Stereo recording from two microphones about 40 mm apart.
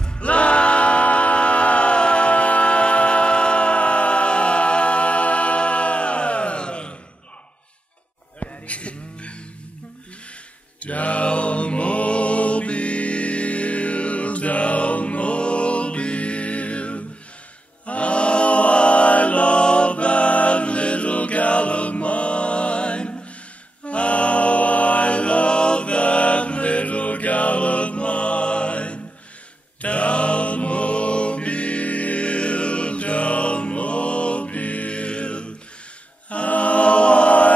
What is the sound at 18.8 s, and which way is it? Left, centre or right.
Mantra, left.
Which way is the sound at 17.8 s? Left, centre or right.
Left.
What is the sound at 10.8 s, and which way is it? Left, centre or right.
Mantra, left.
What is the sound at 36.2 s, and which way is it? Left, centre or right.
Chant, left.